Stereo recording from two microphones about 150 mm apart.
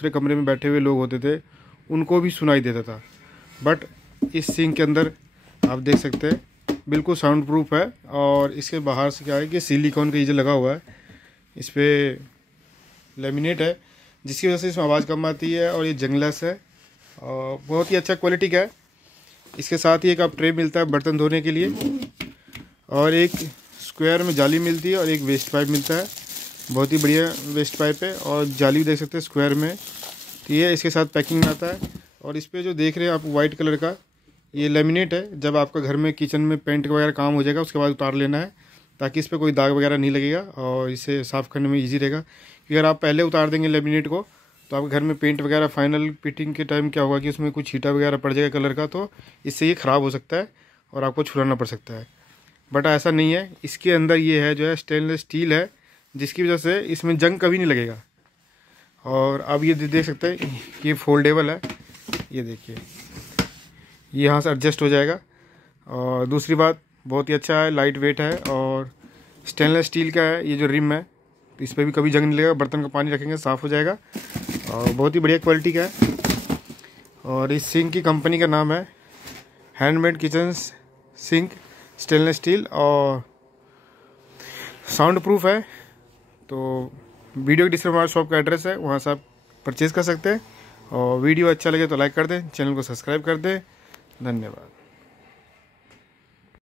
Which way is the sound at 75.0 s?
15° right (ahead or behind).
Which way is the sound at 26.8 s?
20° right (ahead or behind).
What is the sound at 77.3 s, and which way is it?
Speech, 30° right (ahead or behind).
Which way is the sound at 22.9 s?
15° right (ahead or behind).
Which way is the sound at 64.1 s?
10° right (ahead or behind).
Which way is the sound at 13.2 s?
5° left (ahead or behind).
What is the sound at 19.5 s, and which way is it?
Speech, 10° right (ahead or behind).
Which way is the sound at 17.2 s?
10° left (ahead or behind).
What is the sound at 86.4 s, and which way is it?
Speech, 10° right (ahead or behind).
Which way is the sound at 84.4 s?
15° right (ahead or behind).